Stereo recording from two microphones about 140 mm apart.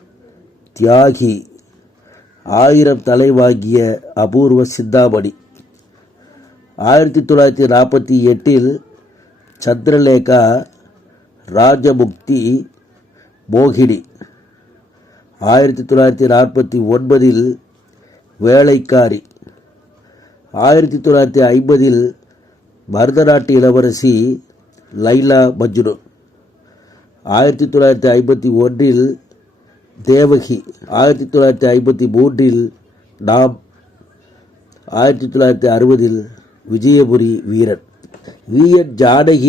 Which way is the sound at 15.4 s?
25° left (ahead or behind).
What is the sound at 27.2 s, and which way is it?
A man's voice, 25° left (ahead or behind).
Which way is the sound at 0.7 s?
20° left (ahead or behind).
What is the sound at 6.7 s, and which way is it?
Speech, 25° left (ahead or behind).